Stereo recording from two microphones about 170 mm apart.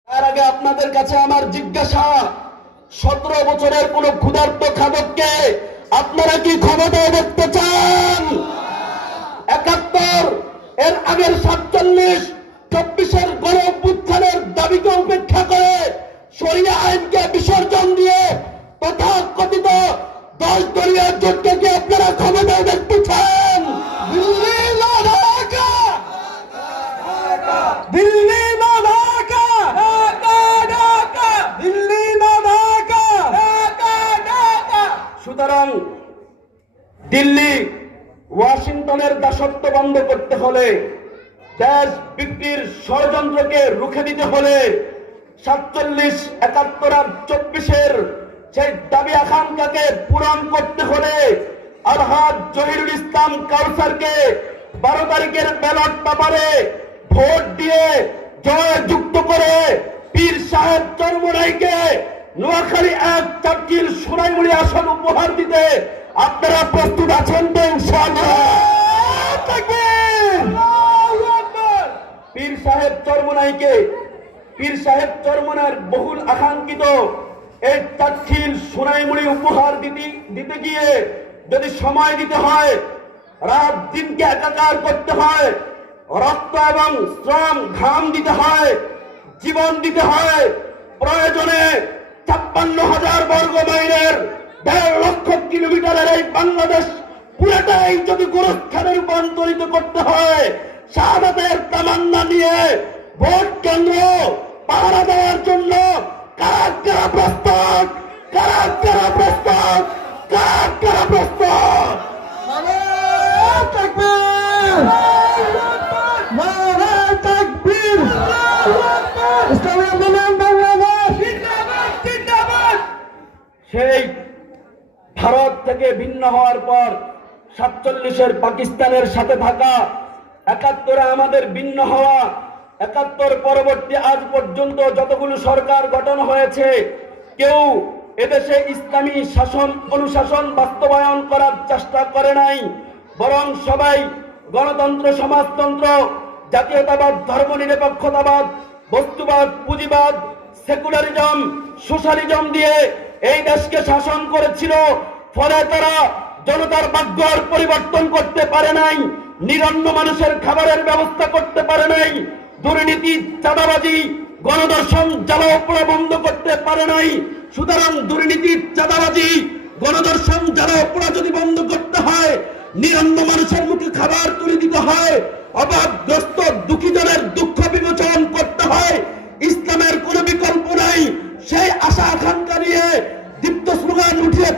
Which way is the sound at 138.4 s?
55° left (ahead or behind).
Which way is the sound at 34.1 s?
50° left (ahead or behind).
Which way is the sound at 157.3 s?
50° left (ahead or behind).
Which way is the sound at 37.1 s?
50° left (ahead or behind).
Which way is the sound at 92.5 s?
50° left (ahead or behind).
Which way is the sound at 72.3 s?
50° left (ahead or behind).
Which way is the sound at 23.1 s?
40° left (ahead or behind).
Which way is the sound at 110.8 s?
50° left (ahead or behind).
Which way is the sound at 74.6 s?
45° left (ahead or behind).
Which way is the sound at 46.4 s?
50° left (ahead or behind).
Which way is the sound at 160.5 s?
50° left (ahead or behind).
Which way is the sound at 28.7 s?
45° left (ahead or behind).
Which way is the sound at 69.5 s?
50° left (ahead or behind).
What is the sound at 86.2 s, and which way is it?
A man's voice, 50° left (ahead or behind).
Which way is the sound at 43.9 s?
50° left (ahead or behind).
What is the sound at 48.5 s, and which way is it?
A man's voice, 50° left (ahead or behind).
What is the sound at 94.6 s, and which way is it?
A man's voice, 50° left (ahead or behind).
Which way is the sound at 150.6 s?
55° left (ahead or behind).